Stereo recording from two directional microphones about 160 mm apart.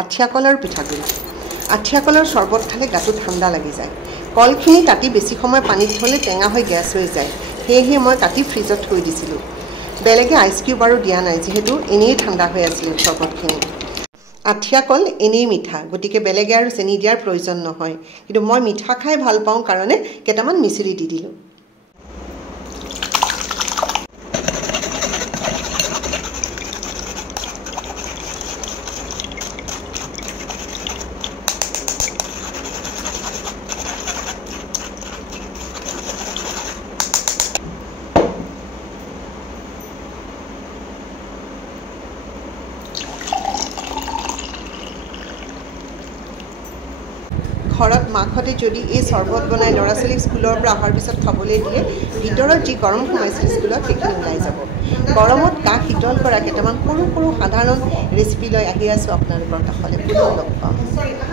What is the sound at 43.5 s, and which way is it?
Water, 15° right (ahead or behind).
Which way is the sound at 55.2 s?
35° right (ahead or behind).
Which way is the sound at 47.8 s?
35° right (ahead or behind).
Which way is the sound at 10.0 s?
30° right (ahead or behind).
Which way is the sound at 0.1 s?
30° right (ahead or behind).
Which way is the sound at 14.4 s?
30° right (ahead or behind).